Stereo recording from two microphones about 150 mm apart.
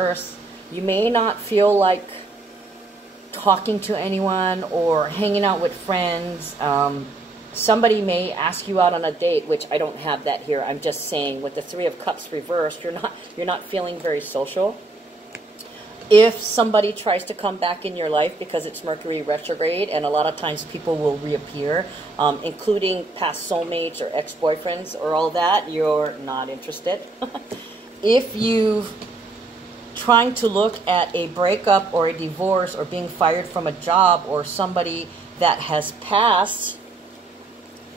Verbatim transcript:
You may not feel like talking to anyone or hanging out with friends. Um, somebody may ask you out on a date, which I don't have that here. I'm just saying with the Three of Cups reversed, you're not you're not feeling very social. If somebody tries to come back in your life, because it's Mercury retrograde, and a lot of times people will reappear, um, including past soulmates or ex-boyfriends or all that, you're not interested. If you've trying to look at a breakup or a divorce or being fired from a job or somebody that has passed,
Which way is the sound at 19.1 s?
40° right (ahead or behind).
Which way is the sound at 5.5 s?
35° right (ahead or behind).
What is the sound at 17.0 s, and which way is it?
A woman's voice, 40° right (ahead or behind).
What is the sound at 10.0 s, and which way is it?
A woman's voice, 30° right (ahead or behind).